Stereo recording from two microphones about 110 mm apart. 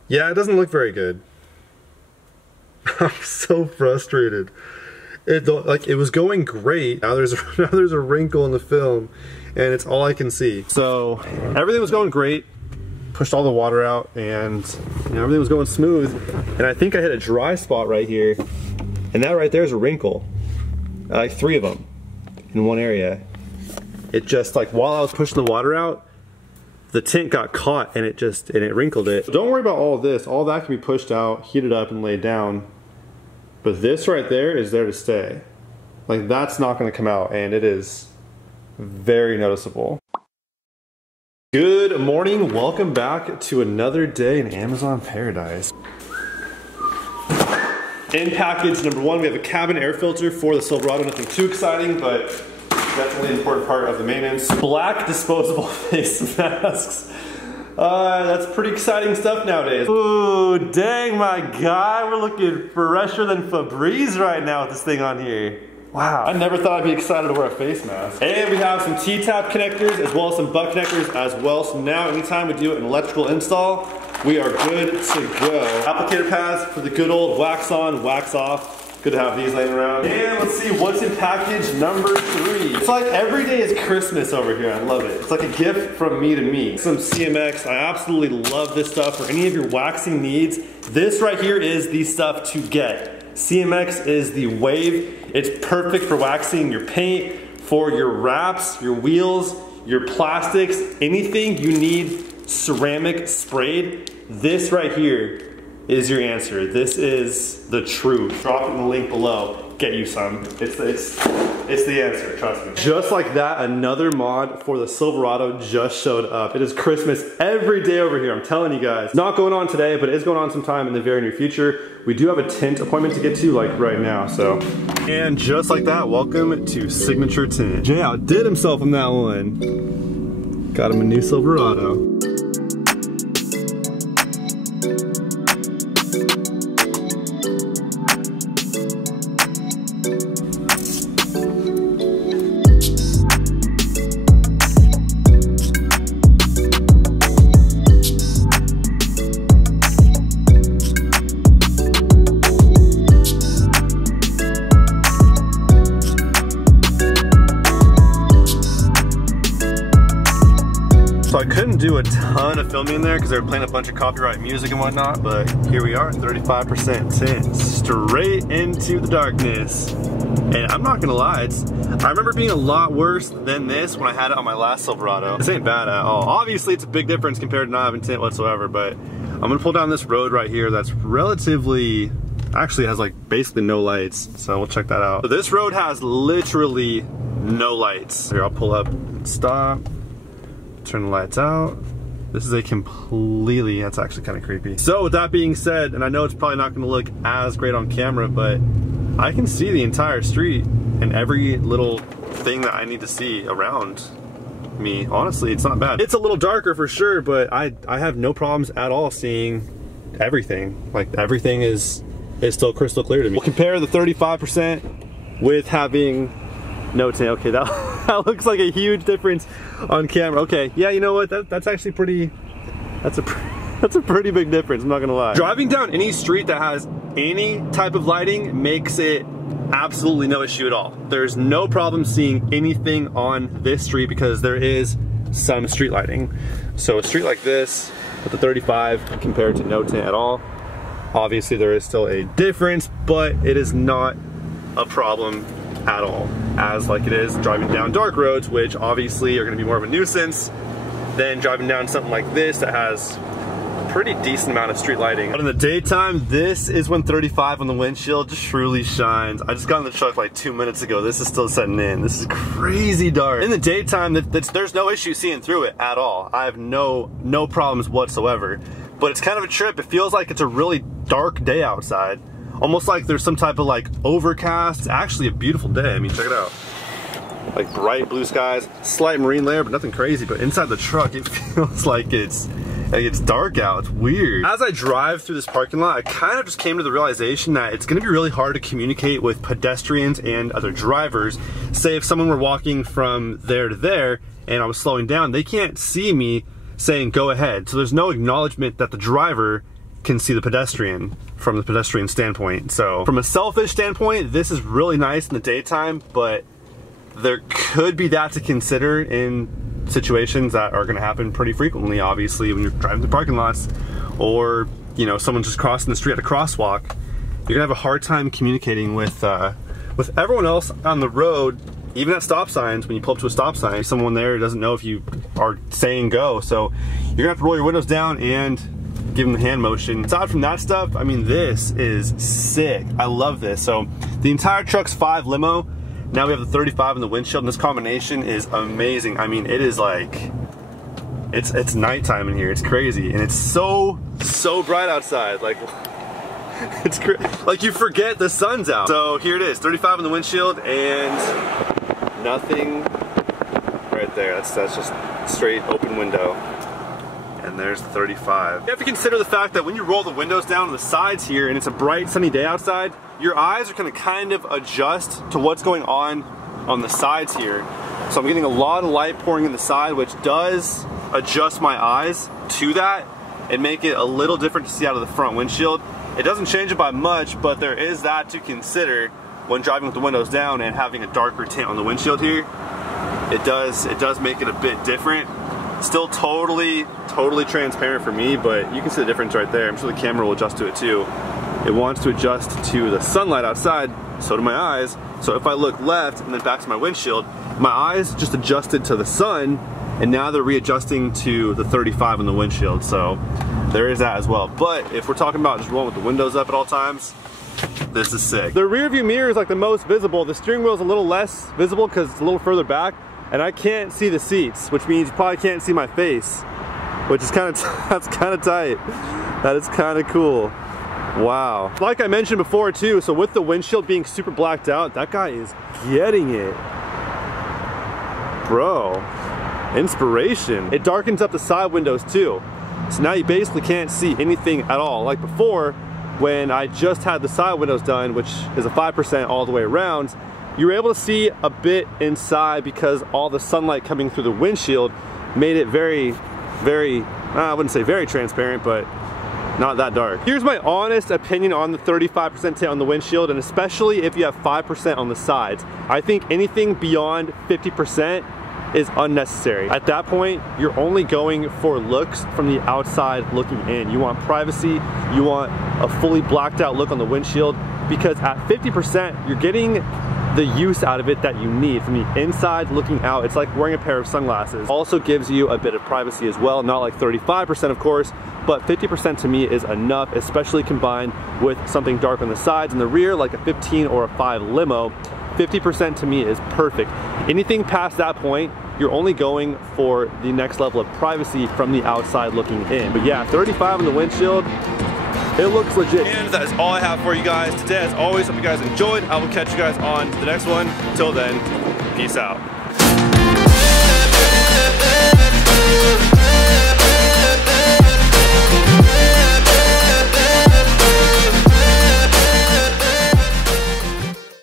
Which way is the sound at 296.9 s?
5° right (ahead or behind).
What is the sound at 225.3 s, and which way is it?
Speech, 15° right (ahead or behind).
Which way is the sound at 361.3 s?
15° right (ahead or behind).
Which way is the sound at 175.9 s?
30° right (ahead or behind).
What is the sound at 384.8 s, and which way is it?
Speech, 25° right (ahead or behind).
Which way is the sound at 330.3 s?
35° right (ahead or behind).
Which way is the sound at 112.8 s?
10° right (ahead or behind).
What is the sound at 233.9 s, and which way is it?
Speech, 20° right (ahead or behind).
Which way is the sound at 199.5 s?
50° right (ahead or behind).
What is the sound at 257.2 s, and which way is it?
Speech, 20° right (ahead or behind).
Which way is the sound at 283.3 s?
40° right (ahead or behind).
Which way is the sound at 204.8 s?
40° right (ahead or behind).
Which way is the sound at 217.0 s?
15° left (ahead or behind).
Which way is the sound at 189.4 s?
35° right (ahead or behind).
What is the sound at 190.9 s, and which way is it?
Speech, 20° right (ahead or behind).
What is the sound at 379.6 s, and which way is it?
Speech, 20° right (ahead or behind).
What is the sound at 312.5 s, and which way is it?
Speech, 30° right (ahead or behind).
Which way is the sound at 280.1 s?
15° right (ahead or behind).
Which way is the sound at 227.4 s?
40° right (ahead or behind).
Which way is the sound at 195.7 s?
20° right (ahead or behind).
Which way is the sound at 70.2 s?
Centre (ahead or behind).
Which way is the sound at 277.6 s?
10° left (ahead or behind).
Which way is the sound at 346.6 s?
5° right (ahead or behind).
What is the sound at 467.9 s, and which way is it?
Speech, 15° right (ahead or behind).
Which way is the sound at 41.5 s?
5° right (ahead or behind).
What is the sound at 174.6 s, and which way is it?
Speech, 50° right (ahead or behind).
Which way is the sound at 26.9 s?
Centre (ahead or behind).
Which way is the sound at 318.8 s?
5° right (ahead or behind).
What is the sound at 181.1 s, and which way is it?
Speech, 40° right (ahead or behind).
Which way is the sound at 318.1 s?
35° right (ahead or behind).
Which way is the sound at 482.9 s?
Centre (ahead or behind).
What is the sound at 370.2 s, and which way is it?
Speech, centre (ahead or behind).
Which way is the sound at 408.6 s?
15° right (ahead or behind).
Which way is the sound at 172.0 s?
30° right (ahead or behind).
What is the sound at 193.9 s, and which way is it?
Speech, 15° right (ahead or behind).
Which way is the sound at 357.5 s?
10° right (ahead or behind).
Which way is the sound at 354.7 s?
5° left (ahead or behind).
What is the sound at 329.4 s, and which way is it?
Speech, 20° right (ahead or behind).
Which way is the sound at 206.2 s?
25° right (ahead or behind).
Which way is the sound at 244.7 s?
15° right (ahead or behind).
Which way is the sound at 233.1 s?
30° right (ahead or behind).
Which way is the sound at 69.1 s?
Centre (ahead or behind).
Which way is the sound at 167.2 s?
Centre (ahead or behind).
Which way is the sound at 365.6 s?
25° right (ahead or behind).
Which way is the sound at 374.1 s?
10° right (ahead or behind).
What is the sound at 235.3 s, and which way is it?
Speech, 15° right (ahead or behind).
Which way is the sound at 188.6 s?
15° right (ahead or behind).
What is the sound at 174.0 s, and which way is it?
Speech, 40° right (ahead or behind).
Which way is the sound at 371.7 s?
15° right (ahead or behind).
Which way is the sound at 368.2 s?
20° right (ahead or behind).